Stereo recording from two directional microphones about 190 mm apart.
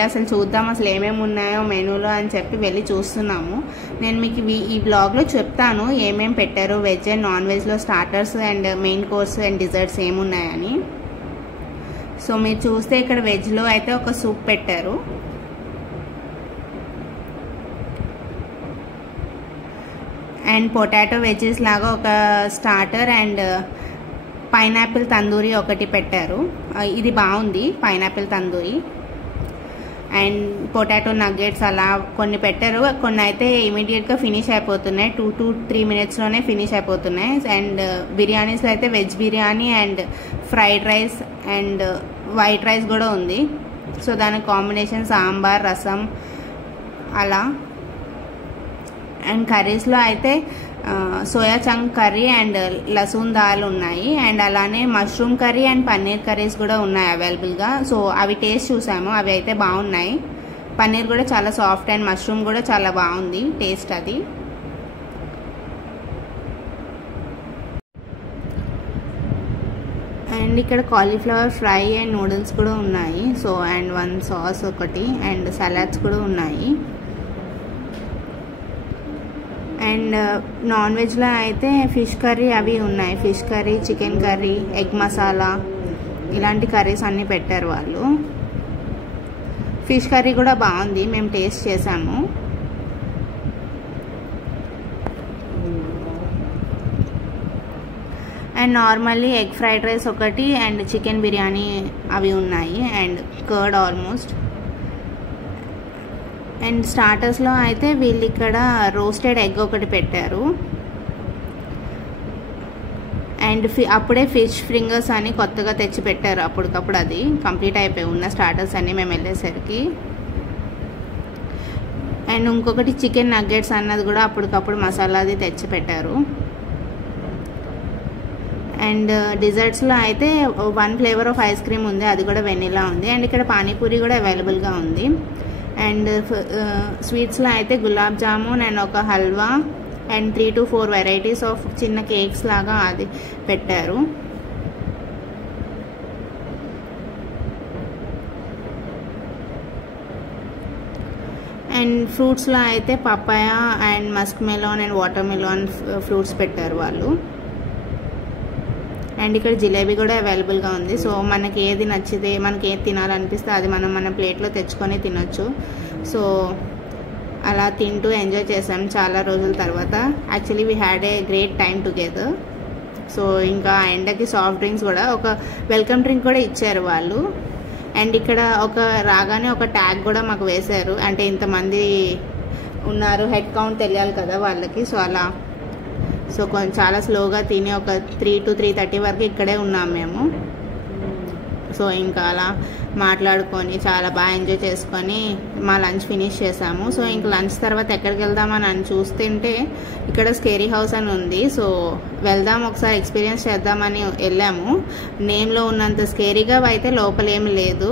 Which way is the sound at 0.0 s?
15° left (ahead or behind).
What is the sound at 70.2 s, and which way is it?
A woman's voice, 20° left (ahead or behind).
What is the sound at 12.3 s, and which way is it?
A woman's voice, 15° left (ahead or behind).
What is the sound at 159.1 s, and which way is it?
A woman's voice, 15° left (ahead or behind).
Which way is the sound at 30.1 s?
15° left (ahead or behind).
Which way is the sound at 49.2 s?
15° left (ahead or behind).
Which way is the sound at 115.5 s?
15° left (ahead or behind).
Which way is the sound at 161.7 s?
15° left (ahead or behind).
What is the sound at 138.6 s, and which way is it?
A woman's voice, 15° left (ahead or behind).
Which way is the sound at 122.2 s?
20° left (ahead or behind).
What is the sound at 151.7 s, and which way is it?
A woman's voice, 20° left (ahead or behind).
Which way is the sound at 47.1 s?
15° left (ahead or behind).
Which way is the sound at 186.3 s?
15° left (ahead or behind).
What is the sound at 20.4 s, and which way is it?
A woman's voice, 15° left (ahead or behind).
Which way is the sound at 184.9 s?
15° left (ahead or behind).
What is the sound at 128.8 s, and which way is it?
A woman's voice, 15° left (ahead or behind).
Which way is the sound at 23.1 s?
15° left (ahead or behind).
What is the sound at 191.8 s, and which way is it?
A woman's voice, 20° left (ahead or behind).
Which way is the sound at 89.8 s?
15° left (ahead or behind).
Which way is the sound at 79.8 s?
15° left (ahead or behind).